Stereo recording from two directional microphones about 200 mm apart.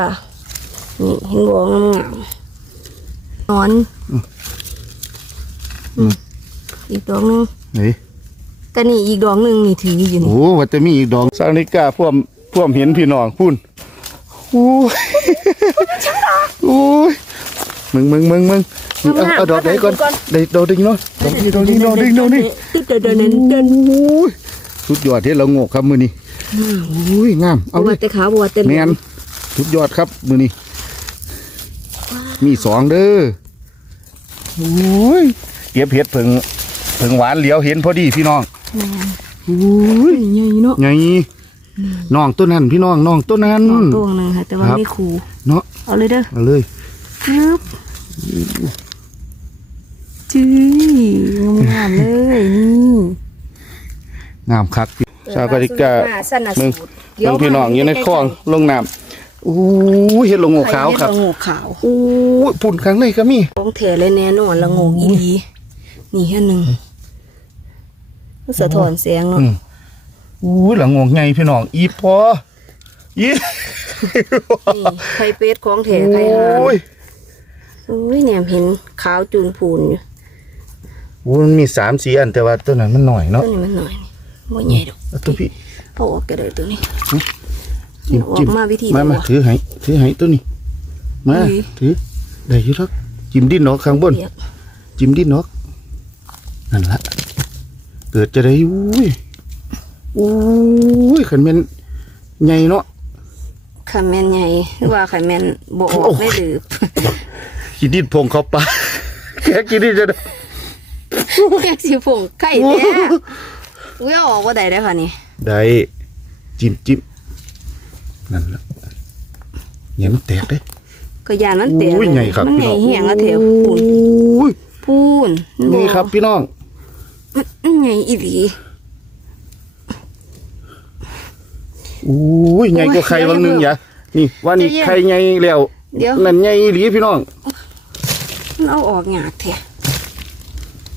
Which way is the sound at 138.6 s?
60° right (ahead or behind).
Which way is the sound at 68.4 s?
30° right (ahead or behind).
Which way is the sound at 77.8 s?
55° right (ahead or behind).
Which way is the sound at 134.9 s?
10° left (ahead or behind).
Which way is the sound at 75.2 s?
65° right (ahead or behind).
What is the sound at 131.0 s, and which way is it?
Gasp, 50° right (ahead or behind).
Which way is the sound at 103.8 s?
60° right (ahead or behind).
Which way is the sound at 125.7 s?
5° left (ahead or behind).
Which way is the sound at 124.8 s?
50° right (ahead or behind).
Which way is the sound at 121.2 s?
50° right (ahead or behind).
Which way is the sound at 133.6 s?
5° left (ahead or behind).